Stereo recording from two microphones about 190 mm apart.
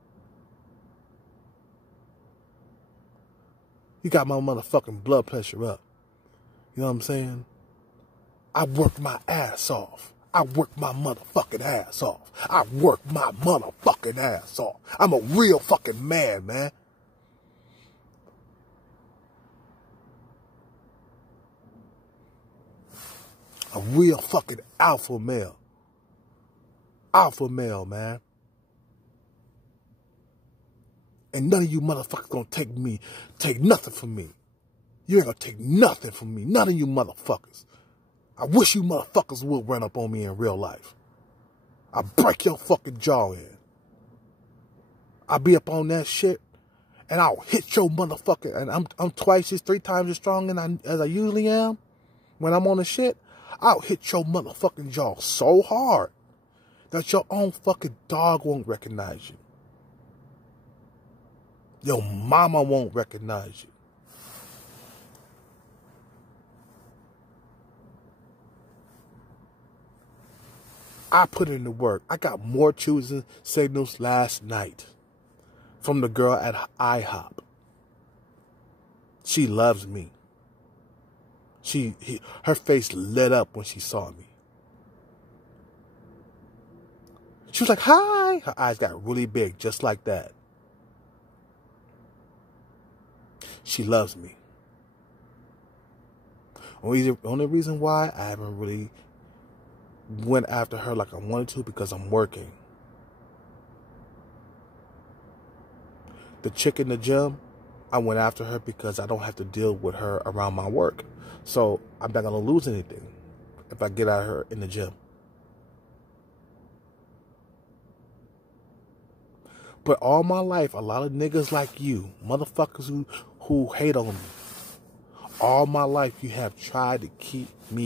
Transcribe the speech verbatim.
You got my motherfucking blood pressure up. You know what I'm saying? I worked my ass off. I worked my motherfucking ass off. I worked my motherfucking ass off. I'm a real fucking man, man. A real fucking alpha male. Alpha male, man. And none of you motherfuckers gonna take me, take nothing from me. You ain't gonna take nothing from me. None of you motherfuckers. I wish you motherfuckers would run up on me in real life. I'll break your fucking jaw in. I'll be up on that shit and I'll hit your motherfucker. And I'm, I'm twice as, three times as strong as I, as I usually am when I'm on the shit. I'll hit your motherfucking jaw so hard that your own fucking dog won't recognize you. Your mama won't recognize you. I put in the work. I got more choosing signals last night from the girl at I hop. She loves me. She, he, her face lit up when she saw me. She was like, hi. Her eyes got really big, just like that. She loves me. Only, only reason why I haven't really went after her like I wanted to, because I'm working. The chick in the gym, I went after her because I don't have to deal with her around my work. So I'm not going to lose anything if I get at her in the gym. But all my life, a lot of niggas like you, motherfuckers who, who hate on me, all my life you have tried to keep me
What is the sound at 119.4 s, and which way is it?
A man's voice, 25° left (ahead or behind).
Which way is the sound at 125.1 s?
25° left (ahead or behind).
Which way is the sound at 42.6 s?
20° left (ahead or behind).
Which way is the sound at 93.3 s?
25° left (ahead or behind).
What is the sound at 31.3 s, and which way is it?
A man's voice, 25° left (ahead or behind).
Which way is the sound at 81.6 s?
25° left (ahead or behind).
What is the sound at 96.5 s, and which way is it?
Speech, 25° left (ahead or behind).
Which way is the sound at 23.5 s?
20° left (ahead or behind).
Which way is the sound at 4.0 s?
25° left (ahead or behind).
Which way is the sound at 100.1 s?
25° left (ahead or behind).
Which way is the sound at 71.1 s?
25° left (ahead or behind).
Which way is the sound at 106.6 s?
25° left (ahead or behind).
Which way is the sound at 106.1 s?
25° left (ahead or behind).